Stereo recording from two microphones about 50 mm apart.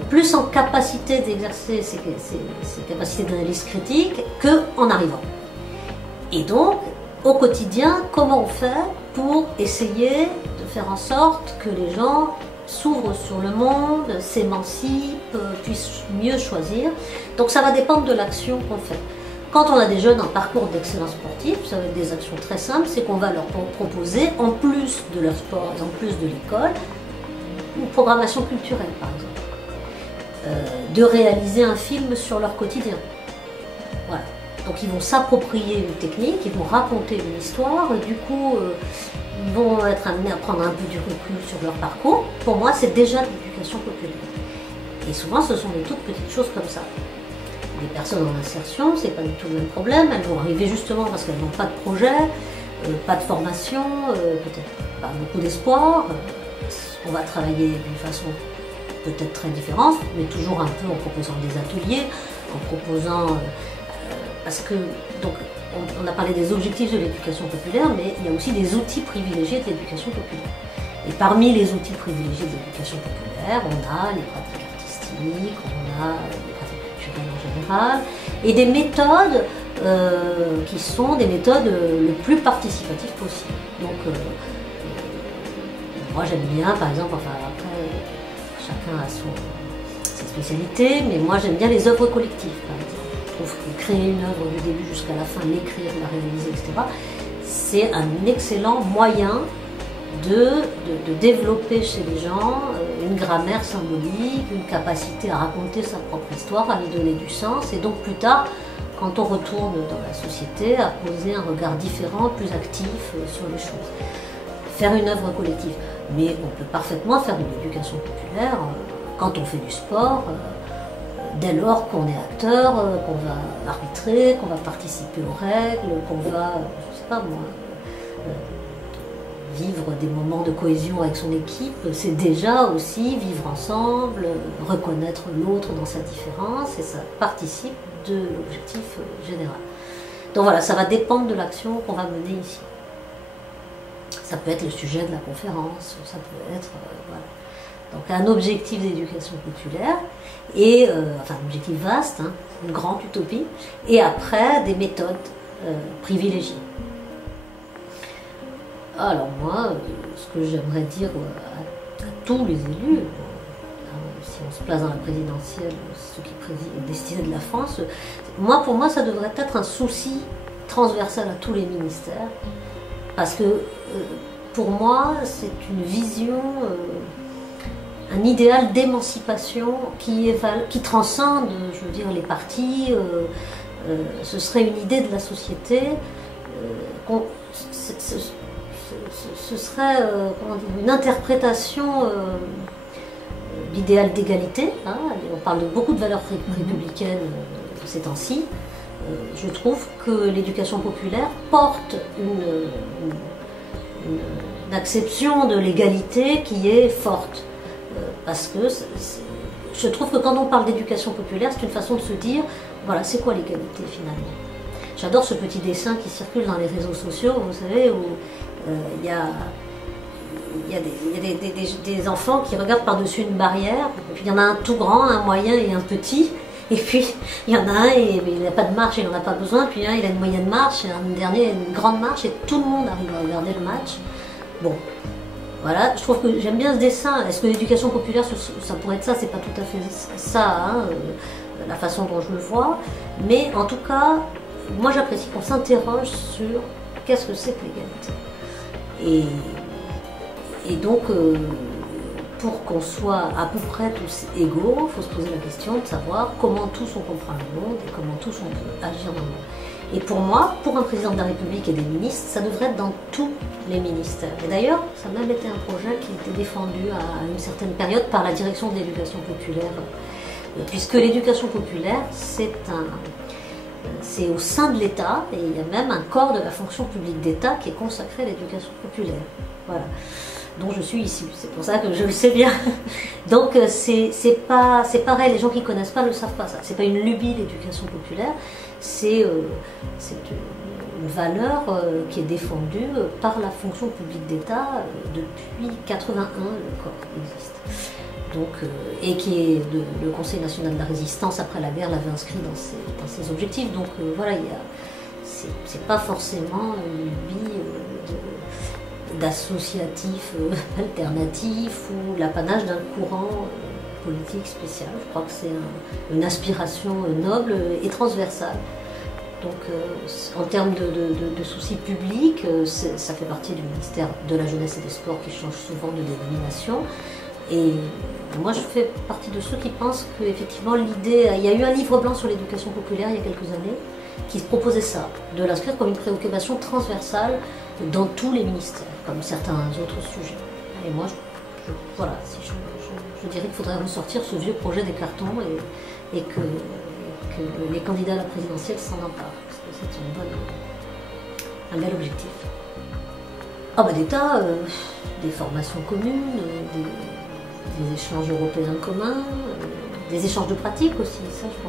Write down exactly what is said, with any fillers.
plus en capacité d'exercer ses, ses, ses capacités d'analyse critique qu'en arrivant. Et donc, au quotidien, comment on fait pour essayer de faire en sorte que les gens s'ouvrent sur le monde, s'émancipent, puissent mieux choisir. Donc ça va dépendre de l'action qu'on fait. Quand on a des jeunes en parcours d'excellence sportive, ça va être des actions très simples, c'est qu'on va leur proposer, en plus de leur sport et en plus de l'école, une programmation culturelle par exemple. Euh, de réaliser un film sur leur quotidien. Voilà. Donc ils vont s'approprier une technique, ils vont raconter une histoire, et du coup euh, ils vont être amenés à prendre un peu du recul sur leur parcours. Pour moi, c'est déjà de l'éducation populaire. Et souvent, ce sont des toutes petites choses comme ça. Des personnes en insertion, c'est pas du tout le même problème. Elles vont arriver justement parce qu'elles n'ont pas de projet, euh, pas de formation, euh, peut-être pas beaucoup d'espoir. Euh, on va travailler d'une façon peut-être très différente, mais toujours un peu en proposant des ateliers, en proposant... Euh, parce que, donc, on, on a parlé des objectifs de l'éducation populaire, mais il y a aussi des outils privilégiés de l'éducation populaire. Et parmi les outils privilégiés de l'éducation populaire, on a les pratiques artistiques, on a les pratiques culturelles en général, et des méthodes euh, qui sont des méthodes euh, le plus participatives possible. Donc, euh, euh, moi j'aime bien, par exemple, enfin après, chacun a son, sa spécialité, mais moi j'aime bien les œuvres collectives, par exemple. Je trouve que créer une œuvre du début jusqu'à la fin, l'écrire, la réaliser, et cetera, c'est un excellent moyen de, de, de développer chez les gens une grammaire symbolique, une capacité à raconter sa propre histoire, à lui donner du sens, et donc plus tard, quand on retourne dans la société, à poser un regard différent, plus actif sur les choses. Faire une œuvre collective. Mais on peut parfaitement faire de l'éducation populaire quand on fait du sport, dès lors qu'on est acteur, qu'on va arbitrer, qu'on va participer aux règles, qu'on va, je sais pas moi, vivre des moments de cohésion avec son équipe, c'est déjà aussi vivre ensemble, reconnaître l'autre dans sa différence, et ça participe de l'objectif général. Donc voilà, ça va dépendre de l'action qu'on va mener ici. Ça peut être le sujet de la conférence, ça peut être... Euh, voilà. Donc un objectif d'éducation populaire, et, euh, enfin un objectif vaste, hein, une grande utopie, et après des méthodes euh, privilégiées. Alors moi, ce que j'aimerais dire à, à tous les élus, si on se place dans la présidentielle, ceux qui décident de la France, moi, pour moi, ça devrait être un souci transversal à tous les ministères, parce que euh, pour moi, c'est une vision, euh, un idéal d'émancipation qui, qui transcende, je veux dire, les partis. Euh, euh, ce serait une idée de la société. Euh, ce, ce, ce serait euh, comment dire, une interprétation euh, l'idéal d'égalité, hein, on parle de beaucoup de valeurs républicaines euh, ces temps-ci. Euh, je trouve que l'éducation populaire porte une, une, une acception de l'égalité qui est forte. Euh, parce que c'est, c'est, je trouve que quand on parle d'éducation populaire, c'est une façon de se dire, voilà, c'est quoi l'égalité finalement? J'adore ce petit dessin qui circule dans les réseaux sociaux, vous savez, où il euh, y a... Il y a, des, il y a des, des, des enfants qui regardent par-dessus une barrière, et puis il y en a un tout grand, un moyen et un petit, et puis il y en a un, et, il n'a pas de marche, il n'en a pas besoin, puis un, il a une moyenne marche, et un dernier, une grande marche, et tout le monde arrive à regarder le match. Bon, voilà, je trouve que j'aime bien ce dessin. Est-ce que l'éducation populaire, ça pourrait être ça? C'est pas tout à fait ça, hein, euh, la façon dont je le vois, mais en tout cas, moi j'apprécie qu'on s'interroge sur qu'est-ce que c'est que l'égalité. Et... Et donc, euh, pour qu'on soit à peu près tous égaux, il faut se poser la question de savoir comment tous on comprend le monde et comment tous on peut agir dans le monde. Et pour moi, pour un président de la République et des ministres, ça devrait être dans tous les ministères. Et d'ailleurs, ça a même été un projet qui était défendu à une certaine période par la direction de l'éducation populaire, puisque l'éducation populaire, c'est un... c'est au sein de l'État, et il y a même un corps de la fonction publique d'État qui est consacré à l'éducation populaire. Voilà. Dont je suis issue, c'est pour ça que je le sais bien. Donc c'est pas, c'est pareil, les gens qui ne connaissent pas ne le savent pas ça. C'est pas une lubie l'éducation populaire, c'est euh, une valeur euh, qui est défendue par la fonction publique d'État euh, depuis mille neuf cent quatre-vingt-un, le corps existe. Donc, euh, et qui est de, le Conseil national de la résistance après la guerre l'avait inscrit dans ses, dans ses objectifs. Donc euh, voilà, c'est pas forcément une lubie euh, de, d'associatifs euh, alternatifs ou l'apanage d'un courant euh, politique spécial. Je crois que c'est un, une aspiration euh, noble et transversale. Donc euh, en termes de, de, de, de soucis publics, euh, ça fait partie du ministère de la Jeunesse et des Sports qui change souvent de dénomination. Et moi je fais partie de ceux qui pensent qu'effectivement l'idée... Il y a eu un livre blanc sur l'éducation populaire il y a quelques années qui proposait ça, de l'inscrire comme une préoccupation transversale dans tous les ministères, comme certains autres sujets. Et moi, je, je, voilà, si je, je, je dirais qu'il faudrait ressortir ce vieux projet des cartons et, et, que, et que les candidats à la présidentielle s'en emparent, parce que c'est une bonne, un bel objectif. Ah bah d'État, euh, des formations communes, des, des échanges européens communs, euh, des échanges de pratiques aussi, ça je pense.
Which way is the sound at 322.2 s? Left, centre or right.
Centre.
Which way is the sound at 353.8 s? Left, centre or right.
Centre.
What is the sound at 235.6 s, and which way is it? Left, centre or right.
A woman's voice, centre.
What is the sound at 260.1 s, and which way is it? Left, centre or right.
A woman's voice, centre.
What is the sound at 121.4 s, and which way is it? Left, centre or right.
A woman's voice, centre.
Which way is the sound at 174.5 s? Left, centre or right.
Centre.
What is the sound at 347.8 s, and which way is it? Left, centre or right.
A woman's voice, centre.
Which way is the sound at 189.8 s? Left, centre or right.
Centre.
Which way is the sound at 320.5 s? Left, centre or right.
Centre.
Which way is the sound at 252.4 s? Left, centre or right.
Centre.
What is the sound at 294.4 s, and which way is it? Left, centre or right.
A woman's voice, centre.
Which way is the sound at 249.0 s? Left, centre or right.
Centre.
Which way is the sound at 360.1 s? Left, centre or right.
Centre.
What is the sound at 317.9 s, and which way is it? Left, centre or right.
Speech, centre.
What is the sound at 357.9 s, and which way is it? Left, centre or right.
Speech, centre.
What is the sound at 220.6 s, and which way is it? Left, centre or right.
A woman's voice, centre.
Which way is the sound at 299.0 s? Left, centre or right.
Centre.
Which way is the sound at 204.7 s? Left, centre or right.
Centre.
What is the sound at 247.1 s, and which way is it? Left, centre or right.
A woman's voice, centre.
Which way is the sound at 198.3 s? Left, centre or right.
Centre.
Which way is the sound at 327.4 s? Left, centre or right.
Centre.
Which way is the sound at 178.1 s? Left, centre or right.
Centre.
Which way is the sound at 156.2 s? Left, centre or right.
Centre.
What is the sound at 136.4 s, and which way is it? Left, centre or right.
Speech, centre.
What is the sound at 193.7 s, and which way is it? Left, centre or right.
A woman's voice, centre.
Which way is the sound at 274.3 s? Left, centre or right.
Centre.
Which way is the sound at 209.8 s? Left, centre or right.
Centre.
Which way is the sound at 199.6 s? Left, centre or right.
Centre.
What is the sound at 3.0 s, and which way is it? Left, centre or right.
A woman's voice, centre.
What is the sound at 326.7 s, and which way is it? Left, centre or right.
Speech, right.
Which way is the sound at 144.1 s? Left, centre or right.
Centre.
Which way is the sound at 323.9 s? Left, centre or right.
Centre.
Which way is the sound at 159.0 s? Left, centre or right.
Centre.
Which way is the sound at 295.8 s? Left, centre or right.
Centre.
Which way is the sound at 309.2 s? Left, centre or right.
Centre.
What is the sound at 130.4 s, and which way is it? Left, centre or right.
A woman's voice, centre.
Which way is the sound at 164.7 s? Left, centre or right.
Centre.